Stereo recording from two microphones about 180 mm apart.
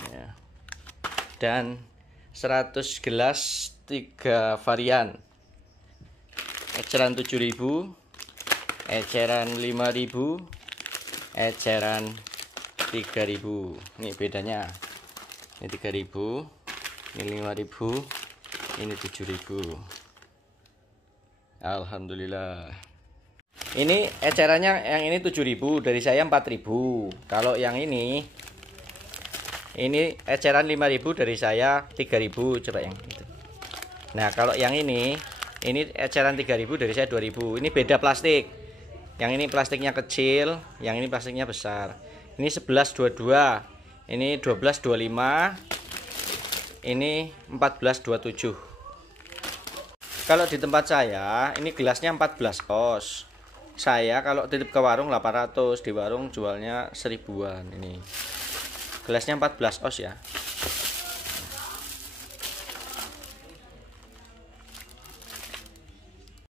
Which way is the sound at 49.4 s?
10° left (ahead or behind).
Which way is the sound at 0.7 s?
10° left (ahead or behind).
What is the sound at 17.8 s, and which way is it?
Speech, 15° left (ahead or behind).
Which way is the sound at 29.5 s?
5° right (ahead or behind).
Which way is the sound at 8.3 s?
15° left (ahead or behind).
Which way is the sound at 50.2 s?
Centre (ahead or behind).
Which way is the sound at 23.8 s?
15° right (ahead or behind).